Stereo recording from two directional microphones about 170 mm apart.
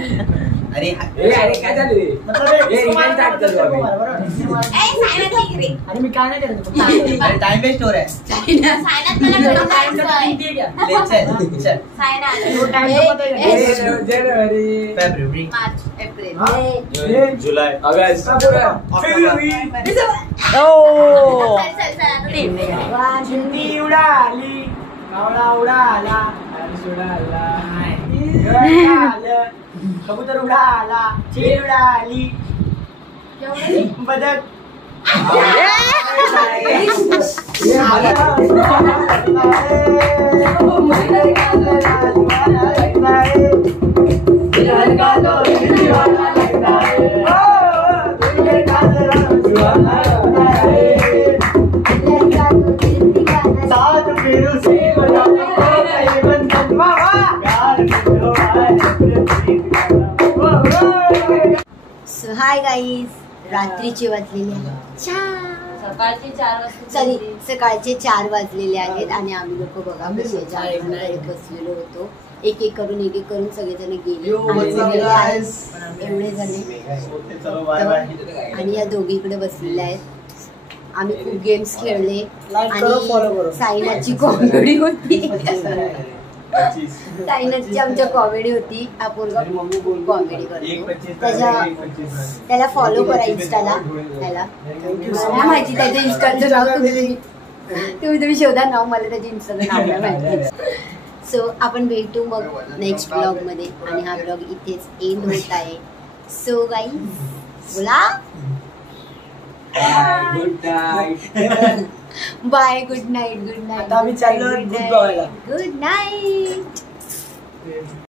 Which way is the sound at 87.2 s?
15° left (ahead or behind).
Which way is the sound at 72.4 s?
10° left (ahead or behind).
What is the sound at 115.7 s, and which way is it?
A woman's voice, 5° right (ahead or behind).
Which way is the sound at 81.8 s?
5° left (ahead or behind).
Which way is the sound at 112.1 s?
Centre (ahead or behind).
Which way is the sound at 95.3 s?
10° left (ahead or behind).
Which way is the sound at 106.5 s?
5° left (ahead or behind).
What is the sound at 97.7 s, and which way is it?
A woman's voice, 10° left (ahead or behind).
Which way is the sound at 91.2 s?
15° left (ahead or behind).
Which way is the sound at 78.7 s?
15° right (ahead or behind).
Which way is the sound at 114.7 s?
10° left (ahead or behind).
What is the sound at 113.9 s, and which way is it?
A woman's voice, 10° right (ahead or behind).